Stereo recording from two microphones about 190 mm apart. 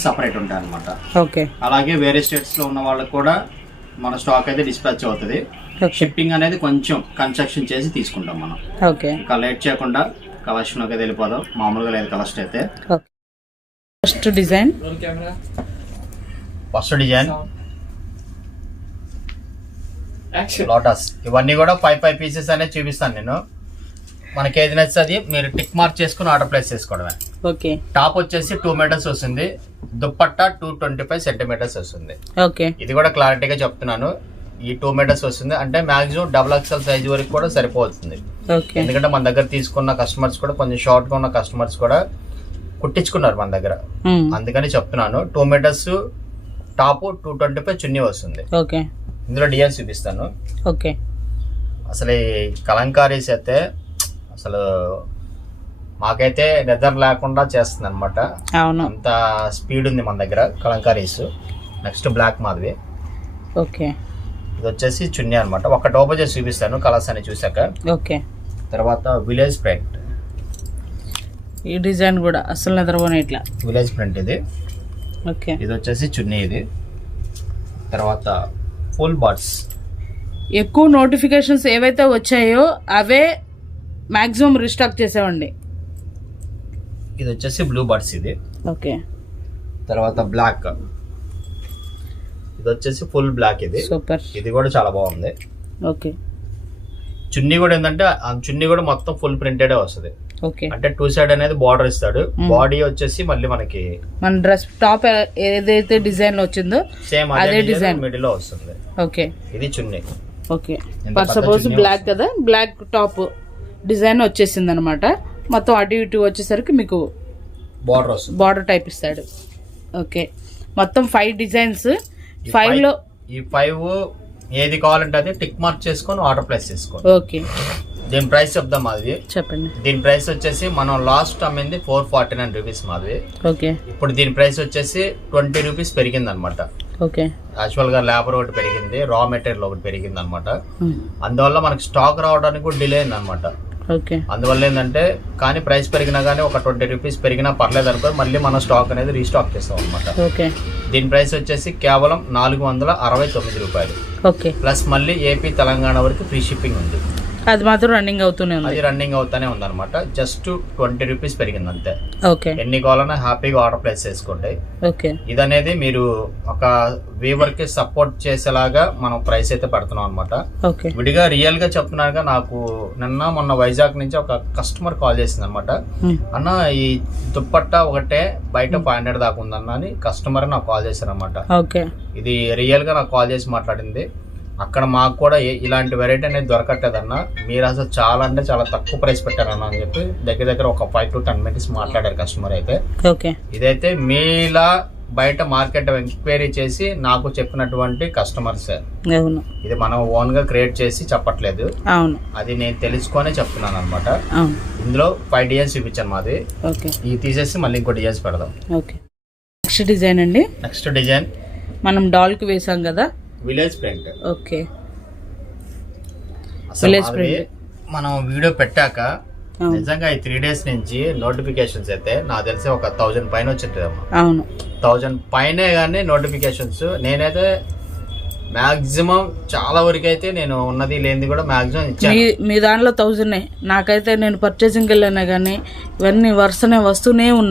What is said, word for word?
Separate ఉంటాయి అన్నమాట. Okay. అలాగే వేరే స్టేట్స్ లో ఉన్న వాళ్ళకి కూడా మన స్టాక్ అయితే డిస్పాచ్ అవుతుంది. షిప్పింగ్ అనేది కొంచెం కన్స్ట్రక్షన్ చేసి తీసుకుంటాం మనం. ఓకే. ఇంకా లేట్ చేయకుండా కలెక్షన్ అయితే వెళ్ళిపోదాం. మామూలుగా లేదు కలెక్షన్ అయితే. First design first design lotus. ఇవన్నీ కూడా ఫైవ్ ఫైవ్ పీసెస్ అనేది చూపిస్తాను నేను. మనకి ఏది నచ్చుతుంది మీరు టిక్ మార్క్ చేసుకుని ఆర్డర్ ప్లేస్ చేసుకోవడమే. ఓకే. టాప్ వచ్చేసి టూ మీటర్స్ వస్తుంది. Dupatta two twenty five centimetres వస్తుంది. ఓకే. ఇది కూడా క్లారిటీగా చెప్తున్నాను. ఈ టూ మీటర్స్ వస్తుంది అంటే మాక్సిమం డబుల్ ఎక్స్ఎల్ సైజ్ వరకు కూడా సరిపోతుంది. ఎందుకంటే మన దగ్గర తీసుకున్న కస్టమర్స్ కూడా కొంచెం షార్ట్ గా ఉన్న కస్టమర్స్ కూడా కుట్టించుకున్నారు మన దగ్గర, అందుకని చెప్తున్నాను. Two metres top two twenty five చున్నీ వస్తుంది. ఇందులో డిజైన్స్ చూపిస్తాను. ఓకే. అసలు ఈ కలంకారీస్ అయితే అసలు మాకైతే నిద్ర లేకుండా చేస్తుంది అనమాట. అంత స్పీడ్ ఉంది మన దగ్గర kalamkaris. Next black Madhavi. Okay. ఇది వచ్చేసి చున్నీ అనమాట. ఒక ఓపెన్ చేసి చూపిస్తాను కలర్స్ అని చూసాక. ఓకే. తర్వాత విలేజ్ ప్రింట్. ఈ డిజైన్ కూడా అసలు నిద్రపోనే ఇట్లా విలేజ్ ప్రింట్ ఇది. ఓకే. ఇది వచ్చేసి చున్నీ ఇది. తర్వాత ఫుల్ బర్డ్స్. ఎక్కువ నోటిఫికేషన్స్ ఏవైతే వచ్చాయో అవే మాక్సిమం రీస్టాక్ చేసేవండి. ఇది వచ్చేసి బ్లూ బర్డ్స్ ఇది. ఓకే. తర్వాత బ్లాక్. ఇది వచ్చేసి ఫుల్ బ్లాక్ ఇది. సూపర్. ఇది కూడా చాలా బాగుంది. ఓకే. చున్నీ కూడా ఏంటంటే చున్నీ కూడా మొత్తం ఫుల్ ప్రింటెడ్ వస్తుంది. ఓకే. అంటే టూ సైడ్ అనేది బార్డర్ ఇస్తాడు. బాడీ వచ్చేసి మళ్ళీ మనకి మన డ్రెస్ టాప్ ఏదైతే డిజైన్ లో వచ్చిందో సేమ్ అదే డిజైన్ మిడిల్ లో వస్తుంది. ఓకే. ఇది చున్నీ. ఓకే. ఫర్ సపోజ్ బ్లాక్ కదా, బ్లాక్ టాప్ డిజైన్ వచ్చేసింది అనమాట. మొత్తం అటు ఇటు వచ్చేసరికి మీకు బార్డర్ వస్తుంది, బార్డర్ టైప్ ఇస్తాడు. ఓకే. మొత్తం ఫైవ్ డిజైన్స్. ఫైవ్ లో ఈ ఫైవ్ ఏది కావాలంటే అది టిక్ మార్క్ చేసుకొని ఆర్డర్ ప్లేస్ చేసుకోండి. ఓకే. దీని ప్రైస్ చెప్దాం మాది. చెప్పండి. దీని ప్రైస్ వచ్చేసి మనం లాస్ట్ అమ్మింది ఫోర్ ఫార్టీ నైన్ రూపీస్ మాది. ఓకే. ఇప్పుడు దీని ప్రైస్ వచ్చేసి ట్వంటీ రూపీస్ పెరిగింది అనమాట. ఓకే. యాక్చువల్ గా లేబర్ ఒకటి పెరిగింది, రా మెటీరియల్ ఒకటి పెరిగింది అనమాట. అందువల్ల మనకి స్టాక్ రావడానికి కూడా డిలే అయింది అనమాట. ఓకే. అందువల్ల ఏంటంటే కానీ ప్రైస్ పెరిగినా కానీ ఒక ట్వంటీ రూపీస్ పెరిగినా పర్లేదు అనుకో, మళ్ళీ మన స్టాక్ అనేది రీస్టాక్ చేస్తాం అనమాట. ఓకే. దీని ప్రైస్ వచ్చేసి కేవలం నాలుగు వందల అరవై తొమ్మిది రూపాయలు. ఓకే. ప్లస్ మళ్ళీ ఏపీ తెలంగాణ వరకు ఫ్రీ షిప్పింగ్ ఉంది. అది మాత్రం రన్నింగ్ అవుతూనే ఉంది. అది రన్నింగ్ అవుతానే ఉంది అనమాట. జస్ట్ ట్వంటీ రూపీస్ పెరిగింది అంతే. ఓకే. ఎన్ని కావాలన్నా హ్యాపీగా ఆర్డర్ ప్లేస్ చేసుకోండి. ఓకే. ఇది అనేది మీరు ఒక వీవర్ కి సపోర్ట్ చేసేలాగా మనం ప్రైస్ అయితే పెడుతున్నాం అనమాట. ఓకే. విడిగా రియల్ గా చెప్తున్నారుగా, నాకు నిన్న మొన్న వైజాగ్ నుంచి ఒక కస్టమర్ కాల్ చేసింది అనమాట. అన్న ఈ దుప్పట్టా ఒకటే బయట ఫైవ్ హండ్రెడ్ దాకా ఉందన్న అని కస్టమర్ నాకు కాల్ చేశారు అనమాట. ఓకే. ఇది రియల్ గా నాకు కాల్ చేసి మాట్లాడింది. అక్కడ మాకు కూడా ఇలాంటి వెరైటీ అనేది దొరకట్లేదన్న, మీరు అసలు చాలా అంటే చాలా తక్కువ ప్రైస్ పెట్టారన్న అని చెప్పి దగ్గర దగ్గర ఒక ఫైవ్ టు టెన్ మినిట్స్ మాట్లాడారు కస్టమర్ అయితే. ఓకే. ఇదైతే మీలా బయట మార్కెట్ ఎంక్వైరీ చేసి నాకు చెప్పినటువంటి కస్టమర్స్. ఇది మనం ఓన్ గా క్రియేట్ చేసి చెప్పట్లేదు, అది నేను తెలుసుకొని చెప్తున్నాను అనమాట. ఇందులో ఫైవ్ డిజైన్స్ చూపించాను మాది. ఇది తీసేసి మళ్ళీ ఇంకో డిజైన్స్ పెడదాం. నెక్స్ట్ డిజైన్ అండి. నెక్స్ట్ డిజైన్ మనం డాల్ కి వేసాం కదా, విలేజ్ ప్రింట్. ఓకే. అసలు మనం వీడియో పెట్టాక నిజంగా ఈ త్రీ డేస్ నుంచి నోటిఫికేషన్స్ అయితే నాకు తెలిసి ఒక థౌజండ్ పైన వచ్చింటేమో. అవును, థౌజండ్ పైనే కానీ నోటిఫికేషన్స్. నేనైతే మాక్సిమం చాలా వరకు అయితే నేను ఉన్నది లేనిది కూడా మాక్సిమం ఇచ్చాను. మీ దాంట్లో థౌజండ్ నాకైతే నేను పర్చేసింగ్ వెళ్ళానే కానీ ఇవన్నీ వరుసనే వస్తూనే ఉన్నాయి.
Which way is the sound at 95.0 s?
5° right (ahead or behind).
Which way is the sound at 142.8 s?
5° left (ahead or behind).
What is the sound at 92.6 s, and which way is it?
Speech, centre (ahead or behind).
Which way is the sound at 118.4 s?
Centre (ahead or behind).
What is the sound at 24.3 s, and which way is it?
Speech, 5° right (ahead or behind).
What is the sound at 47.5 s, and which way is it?
Speech, centre (ahead or behind).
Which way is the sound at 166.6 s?
5° left (ahead or behind).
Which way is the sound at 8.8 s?
20° right (ahead or behind).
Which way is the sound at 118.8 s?
Centre (ahead or behind).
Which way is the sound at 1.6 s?
5° left (ahead or behind).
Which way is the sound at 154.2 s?
Centre (ahead or behind).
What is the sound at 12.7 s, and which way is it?
Speech, 15° right (ahead or behind).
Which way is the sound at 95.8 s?
15° left (ahead or behind).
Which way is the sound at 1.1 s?
15° right (ahead or behind).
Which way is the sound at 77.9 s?
10° right (ahead or behind).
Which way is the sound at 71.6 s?
Centre (ahead or behind).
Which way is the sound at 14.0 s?
Centre (ahead or behind).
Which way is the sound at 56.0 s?
5° left (ahead or behind).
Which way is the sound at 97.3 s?
Centre (ahead or behind).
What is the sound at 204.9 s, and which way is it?
Speech, 5° left (ahead or behind).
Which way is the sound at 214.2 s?
5° right (ahead or behind).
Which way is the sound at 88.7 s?
10° left (ahead or behind).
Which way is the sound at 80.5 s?
Centre (ahead or behind).